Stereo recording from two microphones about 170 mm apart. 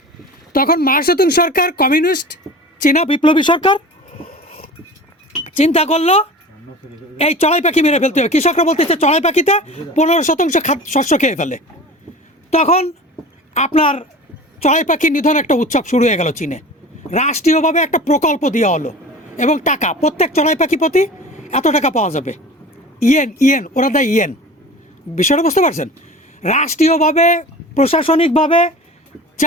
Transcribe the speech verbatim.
তখন মাওসেতুং সরকার কমিউনিস্ট চীনা বিপ্লবী সরকার চিন্তা করলো এই চড়াই পাখি মেরে ফেলতে হবে। কৃষকরা বলতেছে চড়াই পাখিতে পনেরো শতাংশ খাদ্য শস্য খেয়ে ফেলে। তখন আপনার চড়াই পাখি নিধন একটা উৎসব শুরু হয়ে গেল চীনে। রাষ্ট্রীয়ভাবে একটা প্রকল্প দেওয়া হলো এবং টাকা প্রত্যেক চড়াই পাখি প্রতি এত টাকা পাওয়া যাবে, ইয়েন ইয়েন ওরা দেয় ইয়েন। বিষয়টা বুঝতে পারছেন? রাষ্ট্রীয়ভাবে প্রশাসনিকভাবে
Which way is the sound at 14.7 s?
50° left (ahead or behind).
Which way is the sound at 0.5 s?
60° left (ahead or behind).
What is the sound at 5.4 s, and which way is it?
A woman's voice, 40° left (ahead or behind).